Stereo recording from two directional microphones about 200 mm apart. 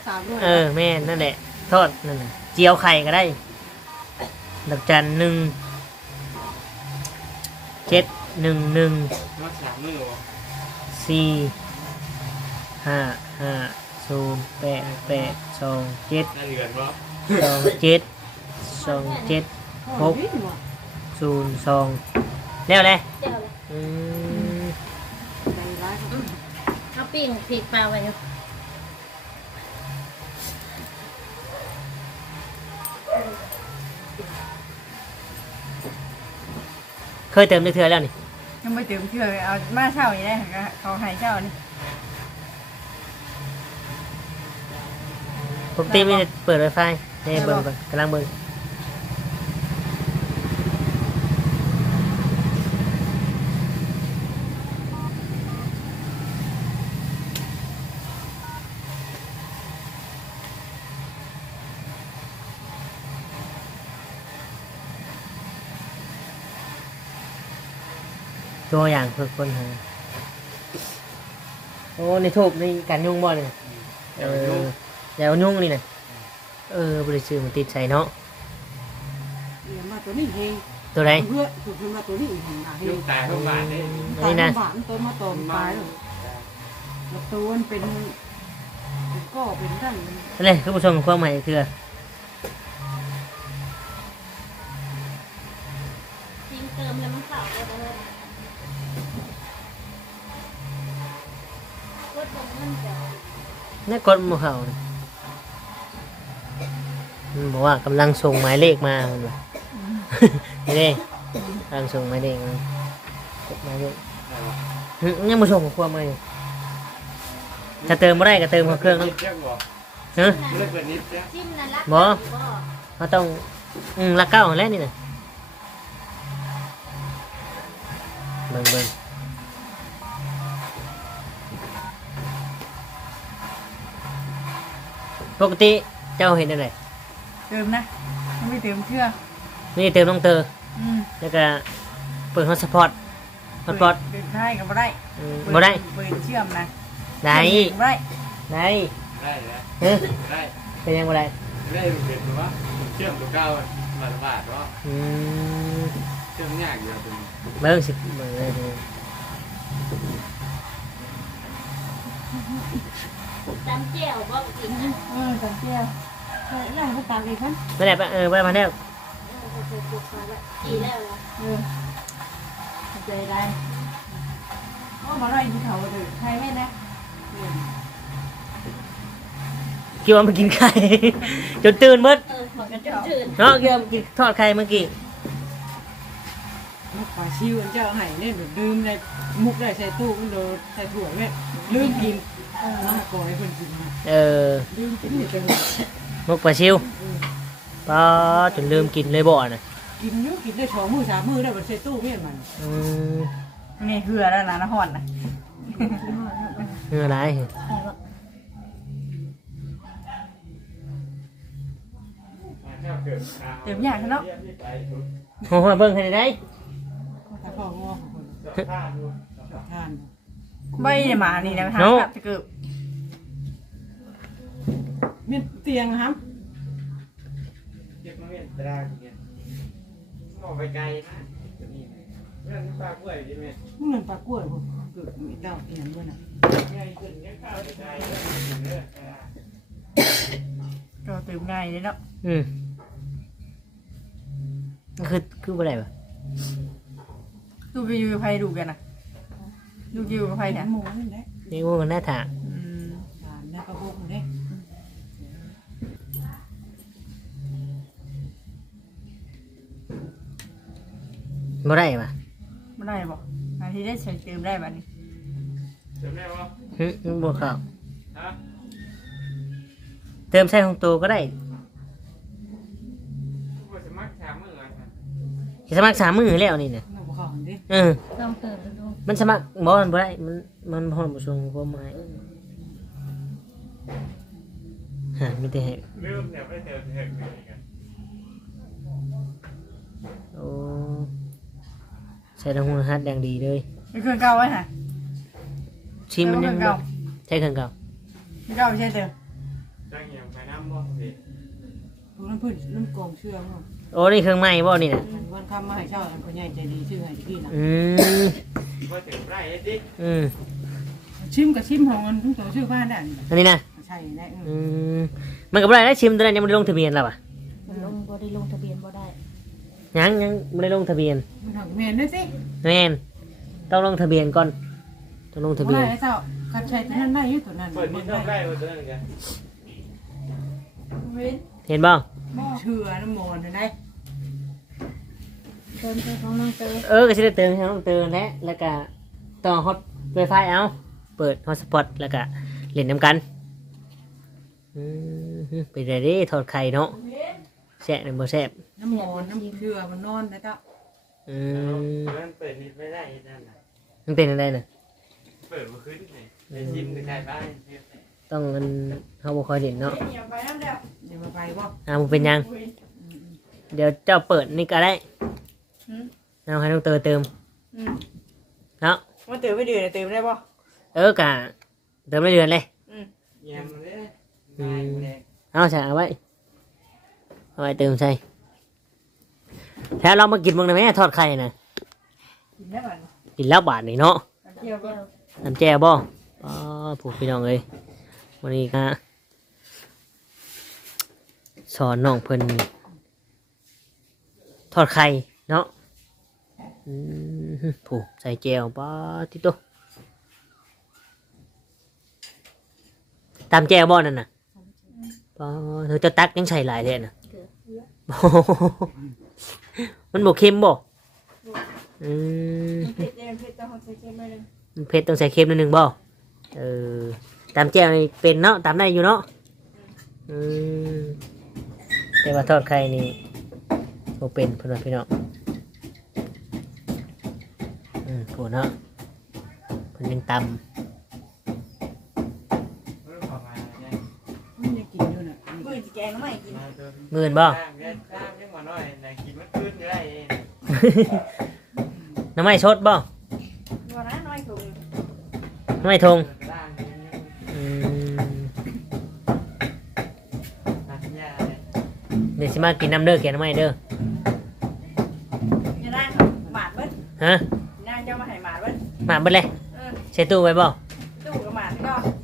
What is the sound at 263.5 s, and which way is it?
A woman's voice, 5° left (ahead or behind).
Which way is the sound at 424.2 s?
Centre (ahead or behind).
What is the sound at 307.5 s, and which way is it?
Speech, 10° right (ahead or behind).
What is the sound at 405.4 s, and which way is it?
Speech, 5° right (ahead or behind).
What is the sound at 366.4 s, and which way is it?
Speech, 10° right (ahead or behind).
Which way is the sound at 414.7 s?
5° right (ahead or behind).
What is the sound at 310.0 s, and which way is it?
Speech, 5° right (ahead or behind).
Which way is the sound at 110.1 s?
5° left (ahead or behind).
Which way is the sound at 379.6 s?
10° right (ahead or behind).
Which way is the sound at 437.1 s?
5° right (ahead or behind).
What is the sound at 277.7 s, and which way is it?
A man's voice, centre (ahead or behind).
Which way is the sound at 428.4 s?
5° right (ahead or behind).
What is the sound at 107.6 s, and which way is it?
Speech, centre (ahead or behind).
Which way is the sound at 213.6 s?
10° left (ahead or behind).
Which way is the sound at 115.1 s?
Centre (ahead or behind).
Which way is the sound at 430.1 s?
5° right (ahead or behind).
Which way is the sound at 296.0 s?
Centre (ahead or behind).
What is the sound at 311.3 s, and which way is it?
Speech, 40° right (ahead or behind).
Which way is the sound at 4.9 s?
5° right (ahead or behind).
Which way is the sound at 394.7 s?
Centre (ahead or behind).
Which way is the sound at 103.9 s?
Centre (ahead or behind).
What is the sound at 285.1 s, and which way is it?
A man's voice, centre (ahead or behind).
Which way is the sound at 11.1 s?
Centre (ahead or behind).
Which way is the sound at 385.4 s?
Centre (ahead or behind).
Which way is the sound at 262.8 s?
5° left (ahead or behind).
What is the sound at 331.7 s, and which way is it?
Speech, centre (ahead or behind).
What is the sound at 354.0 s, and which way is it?
Speech, 5° right (ahead or behind).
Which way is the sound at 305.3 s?
30° right (ahead or behind).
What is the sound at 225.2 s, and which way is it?
A woman's voice, 40° right (ahead or behind).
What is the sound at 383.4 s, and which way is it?
Speech, 5° right (ahead or behind).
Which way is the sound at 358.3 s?
15° right (ahead or behind).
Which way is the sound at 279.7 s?
5° left (ahead or behind).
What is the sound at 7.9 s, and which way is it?
Speech, 5° right (ahead or behind).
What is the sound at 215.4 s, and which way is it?
Speech, 10° right (ahead or behind).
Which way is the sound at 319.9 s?
10° right (ahead or behind).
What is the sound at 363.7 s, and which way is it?
Speech, 10° right (ahead or behind).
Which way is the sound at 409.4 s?
10° right (ahead or behind).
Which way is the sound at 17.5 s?
Centre (ahead or behind).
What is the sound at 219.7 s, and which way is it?
Speech, 30° right (ahead or behind).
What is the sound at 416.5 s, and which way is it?
Speech, 15° right (ahead or behind).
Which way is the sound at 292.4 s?
Centre (ahead or behind).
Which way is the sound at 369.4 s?
Centre (ahead or behind).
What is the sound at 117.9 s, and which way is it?
Speech, 5° right (ahead or behind).